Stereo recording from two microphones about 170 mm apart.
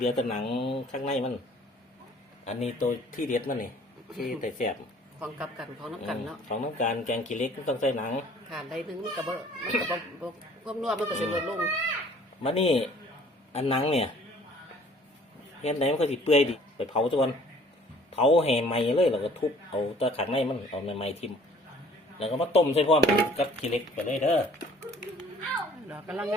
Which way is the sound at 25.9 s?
10° right (ahead or behind).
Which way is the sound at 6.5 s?
50° left (ahead or behind).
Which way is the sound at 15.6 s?
40° left (ahead or behind).